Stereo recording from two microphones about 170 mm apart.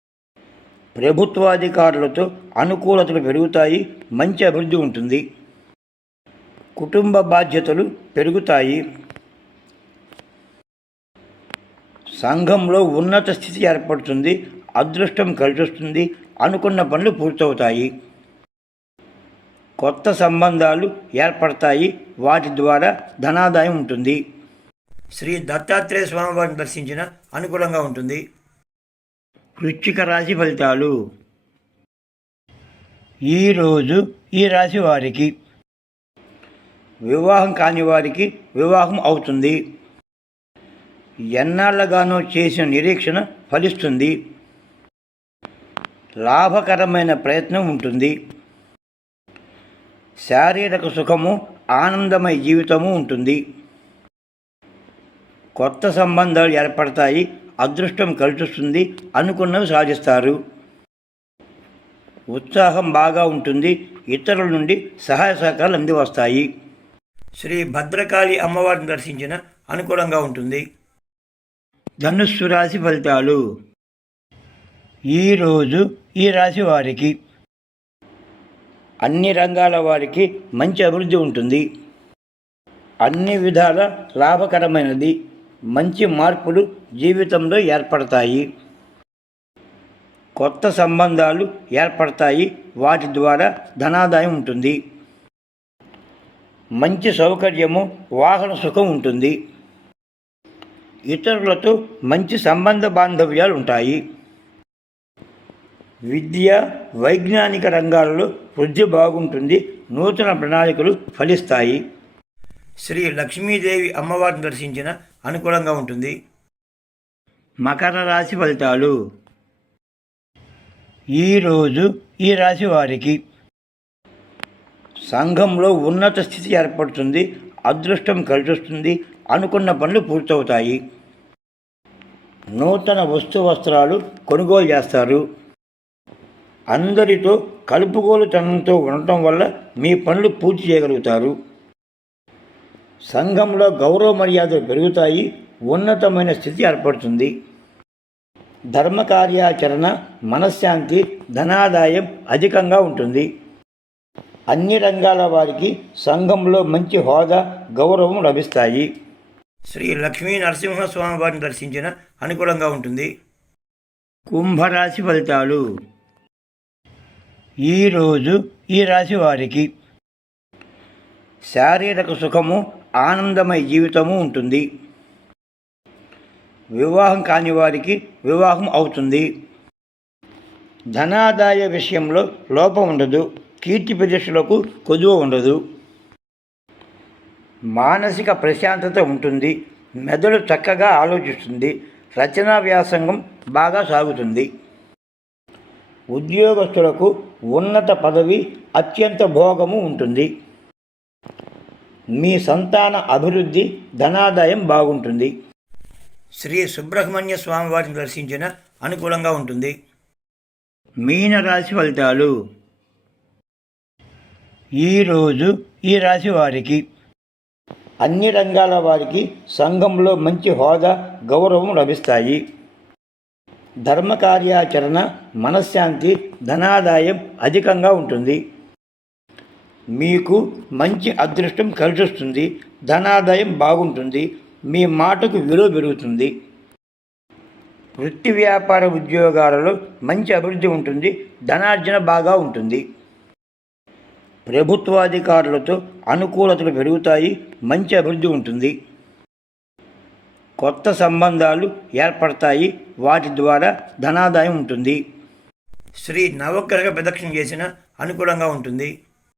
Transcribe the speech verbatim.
ప్రభుత్వాధికారులతో అనుకూలతలు పెరుగుతాయి, మంచి అభివృద్ధి ఉంటుంది. కుటుంబ బాధ్యతలు పెరుగుతాయి. సంఘంలో ఉన్నత స్థితి ఏర్పడుతుంది. అదృష్టం కలిసొస్తుంది. అనుకున్న పనులు పూర్తవుతాయి. కొత్త సంబంధాలు ఏర్పడతాయి. వాటి ద్వారా ధనాదాయం ఉంటుంది. శ్రీ దత్తాత్రేయ స్వామి వారిని దర్శించిన అనుకూలంగా ఉంటుంది. వృశ్చిక రాశి ఫలితాలు. ఈరోజు ఈ రాశి వారికి వివాహం కాని వారికి వివాహం అవుతుంది. ఎన్నాళ్ళగానో చేసిన నిరీక్షణ ఫలిస్తుంది. లాభకరమైన ప్రయత్నం ఉంటుంది. శారీరక సుఖము, ఆనందమయ జీవితము ఉంటుంది. కొత్త సంబంధాలు ఏర్పడతాయి. అదృష్టం కలిసొస్తుంది. అనుకున్నవి సాధిస్తారు. ఉత్సాహం బాగా ఉంటుంది. ఇతరుల నుండి సహాయ సహకారాలు అంది వస్తాయి. శ్రీ భద్రకాళి అమ్మవారిని దర్శించిన అనుకూలంగా ఉంటుంది. ధనుస్సు రాశి ఫలితాలు. ఈరోజు ఈ రాశి వారికి అన్ని రంగాల వారికి మంచి అభివృద్ధి ఉంటుంది. అన్ని విధాల లాభకరమైనది. మంచి మార్పులు జీవితంలో ఏర్పడతాయి. కొత్త సంబంధాలు ఏర్పడతాయి. వాటి ద్వారా ధనాదాయం ఉంటుంది. మంచి సౌకర్యము, వాహన సుఖం ఉంటుంది. ఇతరులతో మంచి సంబంధ బాంధవ్యాలు ఉంటాయి. విద్య, వైజ్ఞానిక రంగాలలో వృద్ధి బాగుంటుంది. నూతన ప్రణాళికలు ఫలిస్తాయి. శ్రీ లక్ష్మీదేవి అమ్మవారిని దర్శించిన అనుకూలంగా ఉంటుంది. మకర రాశి ఫలితాలు. ఈరోజు ఈ రాశి వారికి సంఘంలో ఉన్నత స్థితి ఏర్పడుతుంది. అదృష్టం కలిసొస్తుంది. అనుకున్న పనులు పూర్తవుతాయి. నూతన వస్తు వస్త్రాలు కొనుగోలు చేస్తారు. అందరితో కలుపుగోలుతనంతో ఉండటం వల్ల మీ పనులు పూర్తి చేయగలుగుతారు. సంఘంలో గౌరవ మర్యాదలు పెరుగుతాయి. ఉన్నతమైన స్థితి ఏర్పడుతుంది. ధర్మకార్యాచరణ, మనశ్శాంతి, ధనాదాయం అధికంగా ఉంటుంది. అన్ని రంగాల వారికి సంఘంలో మంచి హోదా, గౌరవం లభిస్తాయి. శ్రీ లక్ష్మీ నరసింహస్వామి వారిని దర్శించిన అనుకూలంగా ఉంటుంది. కుంభరాశి ఫలితాలు. ఈరోజు ఈ రాశి వారికి శారీరక సుఖము, ఆనందమయ జీవితము ఉంటుంది. వివాహం కాని వారికి వివాహం అవుతుంది. ధనాదాయ విషయంలో లోపం ఉండదు. కీర్తి ప్రతిష్టలకు కొదువ ఉండదు. మానసిక ప్రశాంతత ఉంటుంది. మెదడు చక్కగా ఆలోచిస్తుంది. రచనా వ్యాసంగం బాగా సాగుతుంది. ఉద్యోగస్తులకు ఉన్నత పదవి, అత్యంత భోగము ఉంటుంది. మీ సంతాన అభివృద్ధి, ధనాదాయం బాగుంటుంది. శ్రీ సుబ్రహ్మణ్య స్వామి వారిని దర్శించిన అనుకూలంగా ఉంటుంది. మీనరాశి ఫలితాలు. ఈరోజు ఈ రాశి వారికి అన్ని రంగాల వారికి సంఘంలో మంచి హోదా, గౌరవం లభిస్తాయి. ధర్మకార్యాచరణ, మనశ్శాంతి, ధనాదాయం అధికంగా ఉంటుంది. మీకు మంచి అదృష్టం కలిసొస్తుంది. ధనాదాయం బాగుంటుంది. మీ మాటకు విలువ పెరుగుతుంది. వృత్తి వ్యాపార ఉద్యోగాలలో మంచి అభివృద్ధి ఉంటుంది. ధనార్జన బాగా ఉంటుంది. ప్రభుత్వాధికారులతో అనుకూలతలు పెరుగుతాయి. మంచి అభివృద్ధి ఉంటుంది. కొత్త సంబంధాలు ఏర్పడతాయి. వాటి ద్వారా ధనాదాయం ఉంటుంది. శ్రీ నవగ్రహ ప్రదక్షిణ చేసిన అనుకూలంగా ఉంటుంది.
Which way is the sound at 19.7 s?
5° left (ahead or behind).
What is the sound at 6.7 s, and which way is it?
Speech, 5° left (ahead or behind).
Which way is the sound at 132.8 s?
30° left (ahead or behind).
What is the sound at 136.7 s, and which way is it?
A man's voice, 10° left (ahead or behind).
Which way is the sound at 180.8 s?
5° left (ahead or behind).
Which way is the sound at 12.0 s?
5° left (ahead or behind).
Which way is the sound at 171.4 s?
10° left (ahead or behind).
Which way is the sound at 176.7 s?
10° left (ahead or behind).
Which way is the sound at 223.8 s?
20° left (ahead or behind).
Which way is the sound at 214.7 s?
Centre (ahead or behind).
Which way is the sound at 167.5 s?
Centre (ahead or behind).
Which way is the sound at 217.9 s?
25° left (ahead or behind).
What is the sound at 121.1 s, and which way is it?
A man's voice, centre (ahead or behind).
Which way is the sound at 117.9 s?
5° left (ahead or behind).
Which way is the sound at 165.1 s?
Centre (ahead or behind).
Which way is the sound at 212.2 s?
Centre (ahead or behind).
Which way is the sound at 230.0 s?
10° left (ahead or behind).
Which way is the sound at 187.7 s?
10° left (ahead or behind).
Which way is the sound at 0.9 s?
5° left (ahead or behind).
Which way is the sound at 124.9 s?
5° left (ahead or behind).